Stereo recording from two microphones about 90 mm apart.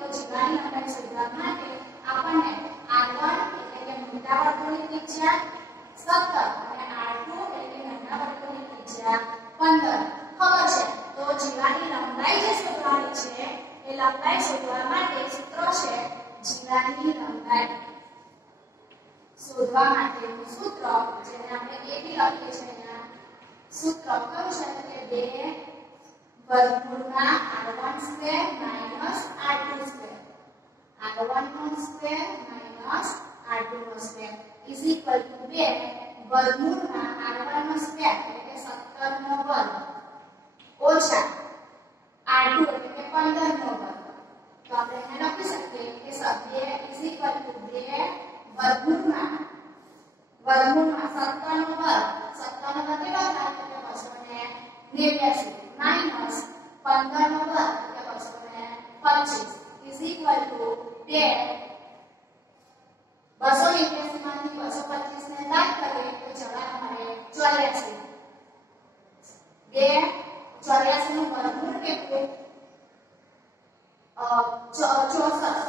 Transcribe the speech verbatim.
તો જીવાની લંબાઈ શોધવા માટે આપણને આર વન એટલે કે મોટા વર્તુળની ત્રિજ્યા સત્તર અને આર ટુ એટલે નાના વર્તુળની ત્રિજ્યા પંદર ખબર છે. તો જીવાની લંબાઈ જે શોધવાની છે એ લંબાઈ શોધવા માટે સૂત્ર છે જીવાની લંબાઈ શોધવા માટેનું સૂત્ર જેને આપણે એ બી લખીએ છીએ અહીંયા. સૂત્ર કયું છે કે બે વર્ગમૂળમાં R one square minus R two square R one no square minus R two no square is equal to બે વર્ગમૂળમાં આર વન નો સ્ક્વેર એટલે કે સત્તર નો વર્ગ ઓછા આર ટુ એટલે કે પંદર નો વર્ગ. તો આપણે એને લખી શકીએ કે બે ઇઝ ઇક્વલ ટુ બે વર્ગમૂળમાં વર્ગમૂળમાં સત્તર નો વર્ગ સત્તર નો વર્ગ કેટલો થાય તો બસો નેવ્યાસી માઈનસ પંદર નો વર્ગ એટલે બસો પચીસ ઇઝ ઇક્વલ ટુ બે બસો નેવ્યાસી માંથી બસો પચીસ ને બાદ કરીએ તો જવાબ મળે ચોર્યાસી. બે ચોર્યાસી નું વર્ગમૂળ કેટલું ચોસઠ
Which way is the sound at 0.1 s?
30° right (ahead or behind).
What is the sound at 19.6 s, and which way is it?
A woman's voice, 30° right (ahead or behind).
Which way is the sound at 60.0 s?
20° right (ahead or behind).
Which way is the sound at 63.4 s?
30° right (ahead or behind).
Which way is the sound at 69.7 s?
30° right (ahead or behind).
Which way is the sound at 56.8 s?
30° right (ahead or behind).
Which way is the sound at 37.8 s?
35° right (ahead or behind).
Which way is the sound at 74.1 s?
30° right (ahead or behind).